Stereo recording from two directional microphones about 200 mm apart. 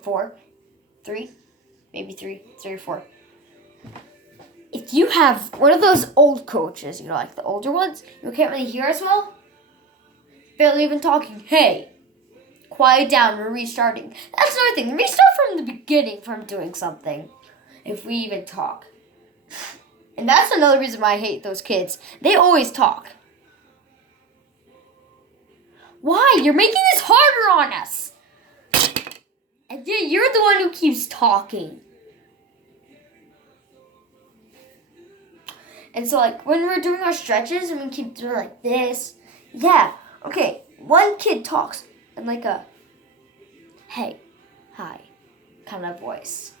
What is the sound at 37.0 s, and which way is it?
A woman's voice, 5° right (ahead or behind).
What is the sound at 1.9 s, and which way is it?
Speech, 40° right (ahead or behind).